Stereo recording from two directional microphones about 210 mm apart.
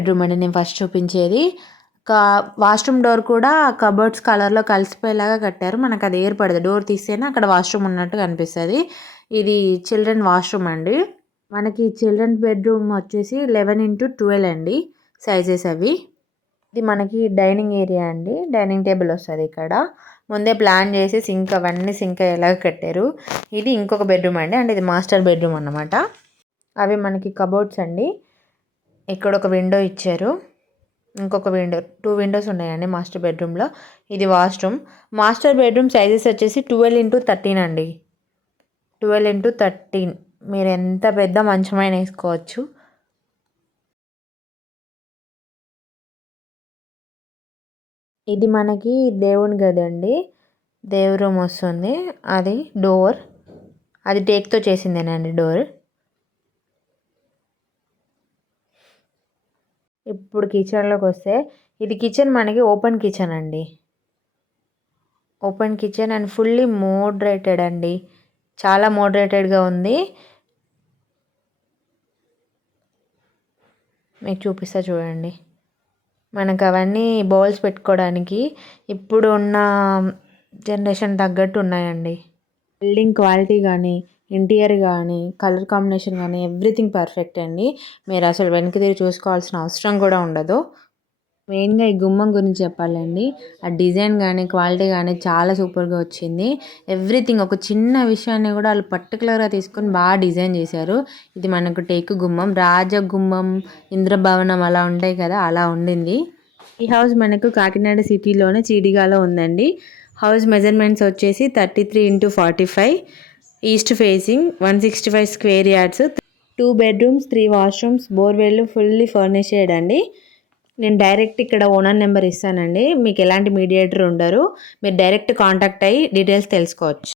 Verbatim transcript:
Bedroom అండి నేను first చూపించేది. కా వాష్రూమ్ డోర్ కూడా కబోర్డ్స్ కలర్లో కలిసిపోయేలాగా కట్టారు. మనకు అది ఏర్పడదు, డోర్ తీస్తేనే అక్కడ వాష్రూమ్ ఉన్నట్టు కనిపిస్తుంది. ఇది చిల్డ్రన్ వాష్రూమ్ అండి. మనకి చిల్డ్రన్ బెడ్రూమ్ వచ్చేసి లెవెన్ ఇంటూ ట్వెల్వ్ అండి సైజెస్ అవి. ఇది మనకి డైనింగ్ ఏరియా అండి. డైనింగ్ టేబుల్ వస్తుంది ఇక్కడ. ముందే ప్లాన్ చేసి సింక్ అవన్నీ సింక్ అయ్యేలాగా కట్టారు. ఇది ఇంకొక బెడ్రూమ్ అండి, అంటే ఇది మాస్టర్ బెడ్రూమ్ అన్నమాట. అవి మనకి కబోర్డ్స్ అండి. ఇక్కడ ఒక విండో ఇచ్చారు, ఇంకొక విండో, టూ విండోస్ ఉన్నాయండి మాస్టర్ బెడ్రూమ్లో. ఇది వాష్రూమ్. మాస్టర్ బెడ్రూమ్ సైజెస్ వచ్చేసి ట్వెల్వ్ ఇంటూ థర్టీన్ అండి. ట్వెల్వ్ ఇంటూ థర్టీన్ మీరు ఎంత పెద్ద మంచమైన వేసుకోవచ్చు. ఇది మనకి దేవుని గది అండి, దేవు రూమ్ వస్తుంది. అది డోర్, అది టేక్తో చేసిందేనండి డోర్. ఇప్పుడు కిచెన్లోకి వస్తే, ఇది కిచెన్ మనకి ఓపెన్ కిచెన్ అండి. Open kitchen and fully moderated అండి, చాలా మోడరేటెడ్గా ఉంది. మీకు చూపిస్తా చూడండి. మనకు అవన్నీ బౌల్స్ పెట్టుకోవడానికి ఇప్పుడు ఉన్న జనరేషన్ తగ్గట్టు ఉన్నాయండి. బిల్డింగ్ క్వాలిటీ కానీ, ఇంటీరియర్ కానీ, కలర్ కాంబినేషన్ కానీ ఎవ్రీథింగ్ పర్ఫెక్ట్ అండి. మీరు అసలు వెనక్కి తిరిగి చూసుకోవాల్సిన అవసరం కూడా ఉండదు. మెయిన్గా ఈ గుమ్మం గురించి చెప్పాలండి. ఆ డిజైన్ కానీ క్వాలిటీ కానీ చాలా సూపర్గా వచ్చింది. ఎవ్రీథింగ్, ఒక చిన్న విషయాన్ని కూడా వాళ్ళు పర్టికులర్గా తీసుకొని బాగా డిజైన్ చేశారు. ఇది మనకు టేకు గుమ్మం, రాజగుమ్మం, ఇంద్రభవనం అలా ఉంటాయి కదా, అలా ఉండింది. ఈ హౌస్ మనకు కాకినాడ సిటీలోనే చీడిగాలో ఉందండి. హౌస్ మెజర్మెంట్స్ వచ్చేసి thirty three into forty five east facing, one sixty five square yards, two bedrooms, three washrooms, borewell fully furnished అండి. నేను డైరెక్ట్ ఇక్కడ ఓనర్ నెంబర్ ఇస్తానండి. మీకు ఎలాంటి మీడియేటర్ ఉండరు, మీరు డైరెక్ట్ కాంటాక్ట్ అయ్యి డీటెయిల్స్ తెలుసుకోవచ్చు.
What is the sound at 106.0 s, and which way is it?
Speech, 20° left (ahead or behind).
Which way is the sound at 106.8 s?
45° left (ahead or behind).